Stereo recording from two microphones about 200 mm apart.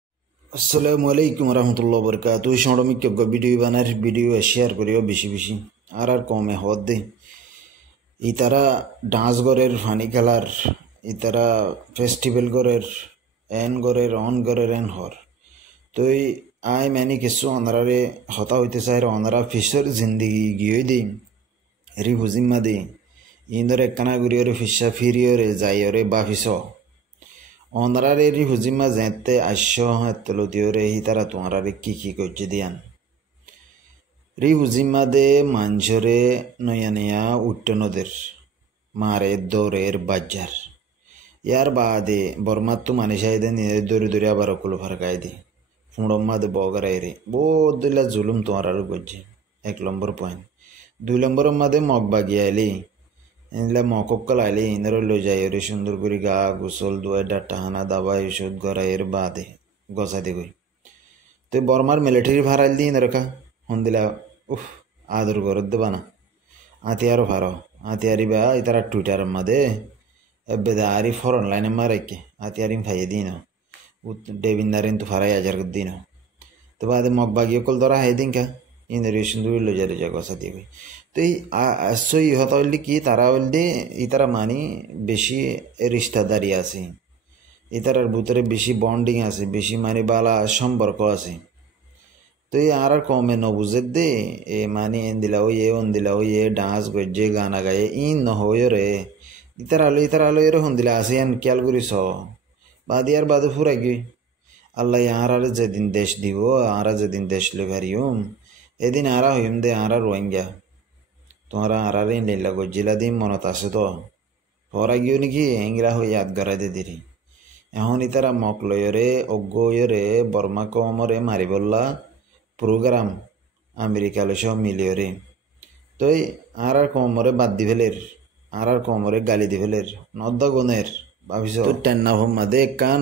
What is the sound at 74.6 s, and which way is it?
Speech, 40° right (ahead or behind).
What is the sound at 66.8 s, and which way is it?
Speech, 45° right (ahead or behind).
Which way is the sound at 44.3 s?
40° right (ahead or behind).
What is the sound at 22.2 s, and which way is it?
Mantra, 40° right (ahead or behind).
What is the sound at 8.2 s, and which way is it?
A man's voice, 40° right (ahead or behind).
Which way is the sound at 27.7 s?
40° right (ahead or behind).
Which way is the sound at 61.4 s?
40° right (ahead or behind).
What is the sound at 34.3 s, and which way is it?
Mantra, 40° right (ahead or behind).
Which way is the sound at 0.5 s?
45° right (ahead or behind).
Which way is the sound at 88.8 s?
45° right (ahead or behind).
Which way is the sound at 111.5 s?
40° right (ahead or behind).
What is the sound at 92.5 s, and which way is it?
A man's voice, 40° right (ahead or behind).